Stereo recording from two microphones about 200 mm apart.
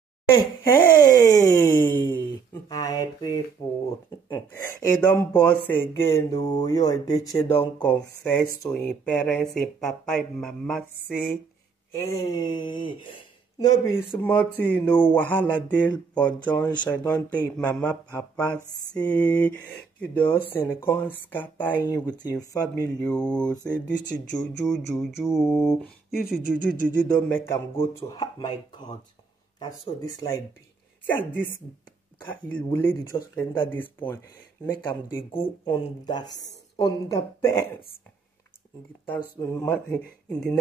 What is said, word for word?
Hey, my people, it don't boss again. Oh, your Deche don't confess to his parents, his papa, his mama. Say, hey, no be smart, you know. Wahala deal for junction. Don't take mama, papa. Say, you don't send con scatter in with your family. Oh, say this is juju, juju. This is juju, juju. Don't make them go to heart. My God. That's so this life be. See how this lady just render this point. Make them they go on that on the pants. In the in the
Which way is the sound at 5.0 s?
10° left (ahead or behind).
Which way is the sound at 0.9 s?
20° left (ahead or behind).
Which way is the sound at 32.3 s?
10° left (ahead or behind).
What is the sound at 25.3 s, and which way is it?
Speech, 5° right (ahead or behind).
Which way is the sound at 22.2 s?
20° left (ahead or behind).